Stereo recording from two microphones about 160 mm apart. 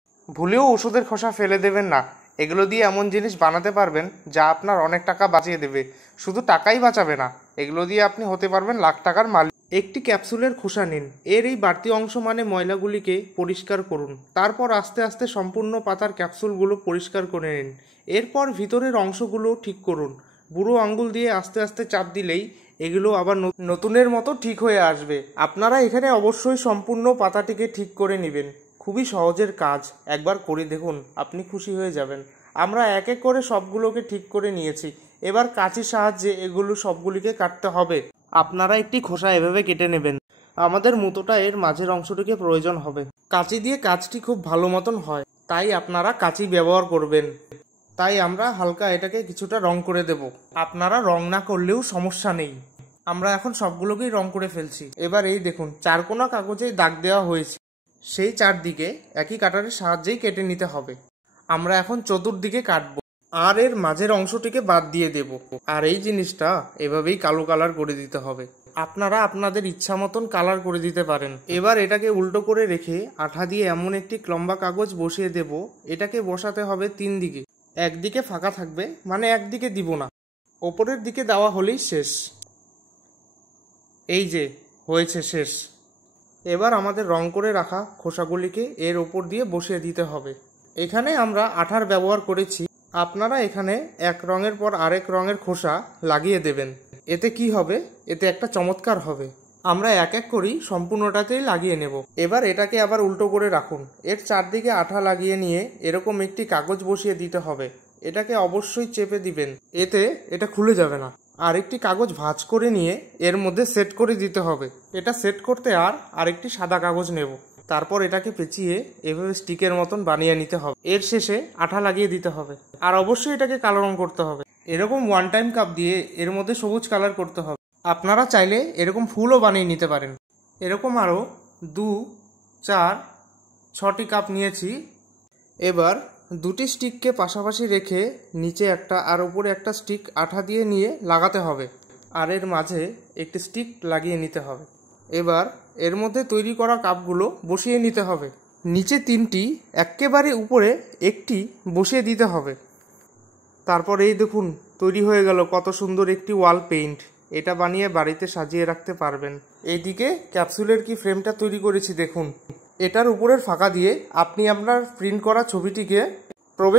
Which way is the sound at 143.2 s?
15° right (ahead or behind).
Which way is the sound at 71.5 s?
10° right (ahead or behind).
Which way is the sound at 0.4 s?
5° left (ahead or behind).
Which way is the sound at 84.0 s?
10° right (ahead or behind).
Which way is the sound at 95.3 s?
15° right (ahead or behind).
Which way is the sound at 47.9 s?
20° right (ahead or behind).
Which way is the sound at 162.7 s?
20° right (ahead or behind).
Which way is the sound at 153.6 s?
10° right (ahead or behind).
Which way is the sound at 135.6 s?
30° right (ahead or behind).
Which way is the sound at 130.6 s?
15° right (ahead or behind).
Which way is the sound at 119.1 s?
15° right (ahead or behind).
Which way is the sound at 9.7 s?
Centre (ahead or behind).